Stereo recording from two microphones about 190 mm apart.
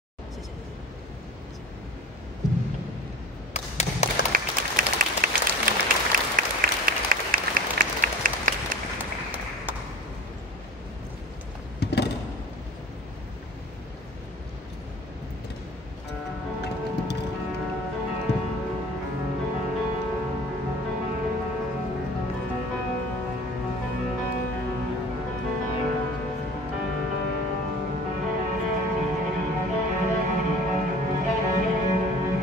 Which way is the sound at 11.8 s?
60° left (ahead or behind).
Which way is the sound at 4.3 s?
45° right (ahead or behind).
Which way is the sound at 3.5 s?
35° left (ahead or behind).